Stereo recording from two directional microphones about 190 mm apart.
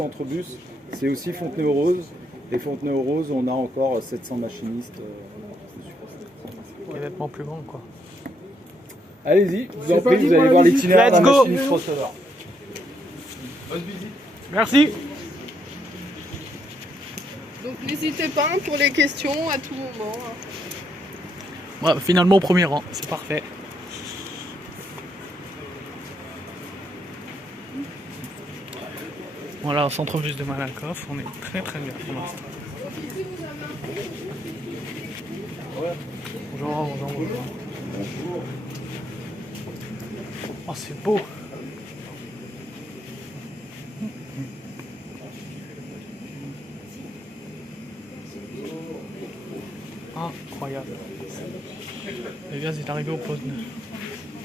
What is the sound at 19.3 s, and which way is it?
Speech, 45° right (ahead or behind).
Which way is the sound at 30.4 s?
5° right (ahead or behind).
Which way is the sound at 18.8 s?
70° right (ahead or behind).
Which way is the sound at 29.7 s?
30° right (ahead or behind).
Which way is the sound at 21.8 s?
20° right (ahead or behind).